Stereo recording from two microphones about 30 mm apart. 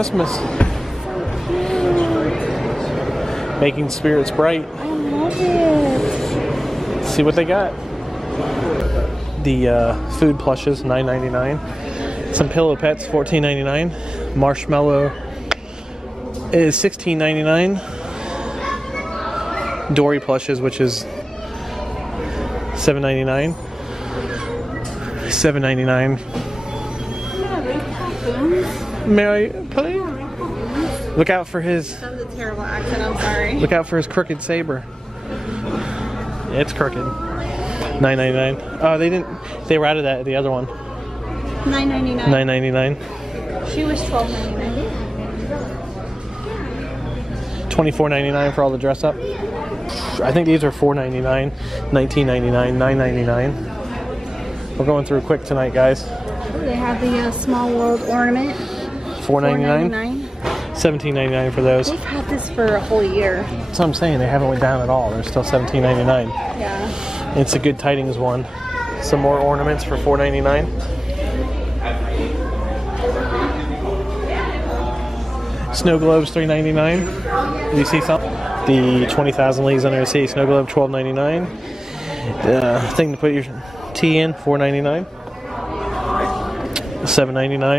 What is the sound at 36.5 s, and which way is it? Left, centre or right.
Speech, centre.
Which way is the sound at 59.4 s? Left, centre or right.
Centre.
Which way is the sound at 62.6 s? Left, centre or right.
Centre.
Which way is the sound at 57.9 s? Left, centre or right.
Right.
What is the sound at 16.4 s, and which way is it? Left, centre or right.
Speech, right.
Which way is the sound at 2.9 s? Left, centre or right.
Centre.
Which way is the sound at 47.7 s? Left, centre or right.
Right.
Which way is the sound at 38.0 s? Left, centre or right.
Right.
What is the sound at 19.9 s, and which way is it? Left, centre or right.
Speech, right.